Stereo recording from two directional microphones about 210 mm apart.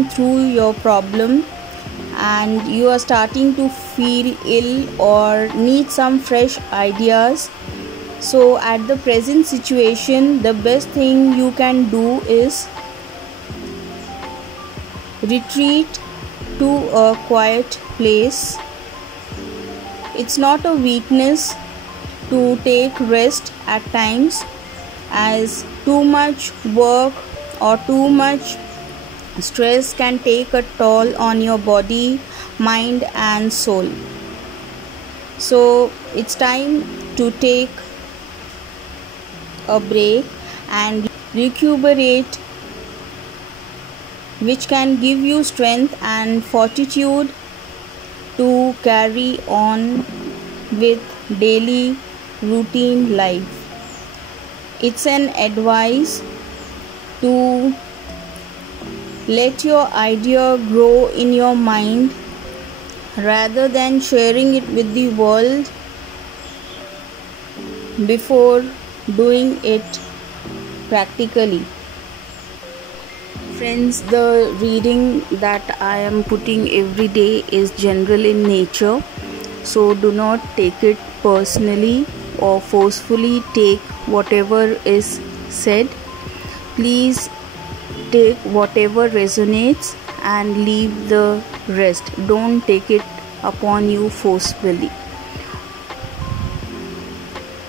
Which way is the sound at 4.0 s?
15° right (ahead or behind).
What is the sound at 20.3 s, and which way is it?
Speech, 15° right (ahead or behind).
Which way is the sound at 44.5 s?
15° right (ahead or behind).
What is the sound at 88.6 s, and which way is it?
Speech, 20° right (ahead or behind).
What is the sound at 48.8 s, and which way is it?
Speech, 15° right (ahead or behind).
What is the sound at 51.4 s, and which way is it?
Speech, 15° right (ahead or behind).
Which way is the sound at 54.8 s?
15° right (ahead or behind).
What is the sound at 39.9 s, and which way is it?
A child's voice, 20° right (ahead or behind).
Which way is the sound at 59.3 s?
15° right (ahead or behind).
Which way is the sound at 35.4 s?
15° right (ahead or behind).